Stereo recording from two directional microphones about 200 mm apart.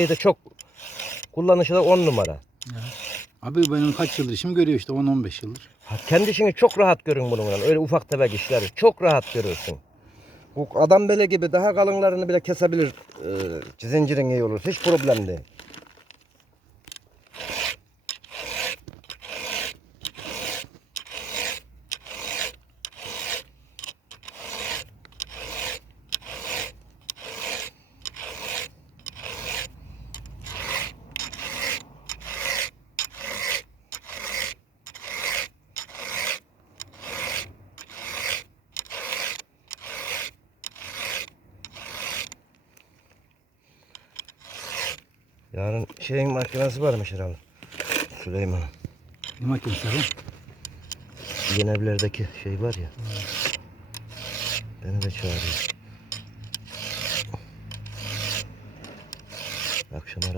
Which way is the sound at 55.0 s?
15° left (ahead or behind).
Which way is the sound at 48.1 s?
15° right (ahead or behind).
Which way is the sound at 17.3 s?
5° left (ahead or behind).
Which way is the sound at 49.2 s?
10° left (ahead or behind).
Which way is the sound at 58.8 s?
20° left (ahead or behind).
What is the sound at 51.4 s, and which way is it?
Pulleys, 15° left (ahead or behind).